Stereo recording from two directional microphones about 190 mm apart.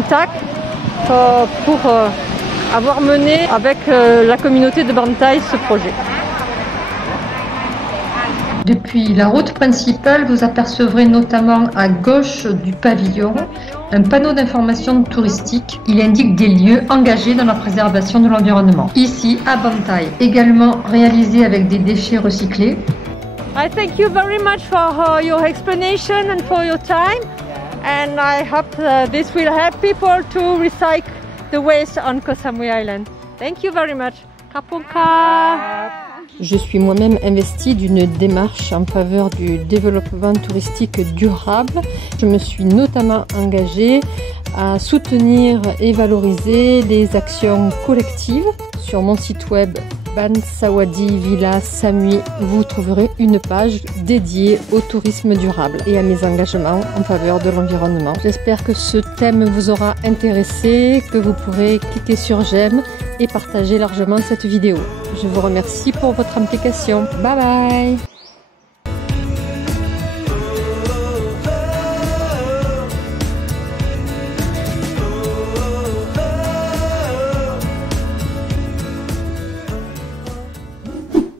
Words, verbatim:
Tact pour avoir mené avec la communauté de Bantaï ce projet. Depuis la route principale, vous apercevrez notamment à gauche du pavillon un panneau d'information touristique. Il indique des lieux engagés dans la préservation de l'environnement. Ici, à Bantaï, également réalisé avec des déchets recyclés. I thank you very much for your explanation and for your time. And I hope uh, this will help people to recycle the waste on Koh Samui Island. Thank you very much. Kapunka. Je suis moi-même investie d'une démarche en faveur du développement touristique durable. Je me suis notamment engagée à soutenir et valoriser les actions collectives. Sur mon site web Bansawadi Villa Samui, vous trouverez une page dédiée au tourisme durable et à mes engagements en faveur de l'environnement. J'espère que ce thème vous aura intéressé, que vous pourrez cliquer sur j'aime et partager largement cette vidéo. Je vous remercie pour votre implication. Bye bye!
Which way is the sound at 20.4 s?
Centre (ahead or behind).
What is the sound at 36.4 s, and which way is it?
Speech, 25° right (ahead or behind).